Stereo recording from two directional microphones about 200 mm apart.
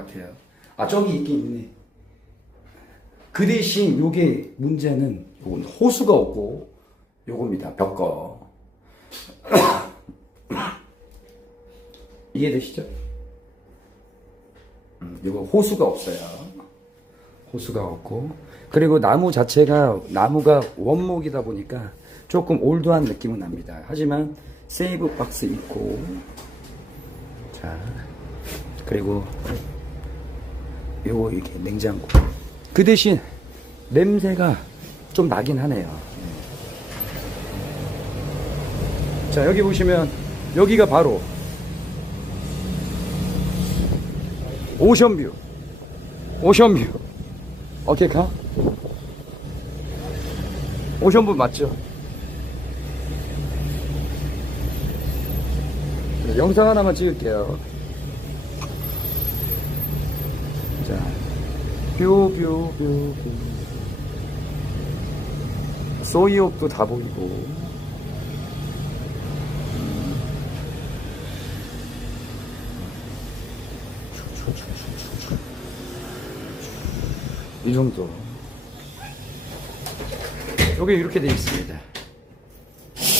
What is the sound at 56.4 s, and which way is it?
Speech, 20° left (ahead or behind).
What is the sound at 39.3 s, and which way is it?
Speech, 10° right (ahead or behind).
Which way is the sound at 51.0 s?
15° left (ahead or behind).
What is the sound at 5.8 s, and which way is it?
Speech, 30° left (ahead or behind).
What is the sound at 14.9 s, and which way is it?
Speech, 10° left (ahead or behind).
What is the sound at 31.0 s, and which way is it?
A man's voice, 10° left (ahead or behind).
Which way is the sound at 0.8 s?
10° left (ahead or behind).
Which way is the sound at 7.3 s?
10° left (ahead or behind).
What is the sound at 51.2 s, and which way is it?
A man's voice, centre (ahead or behind).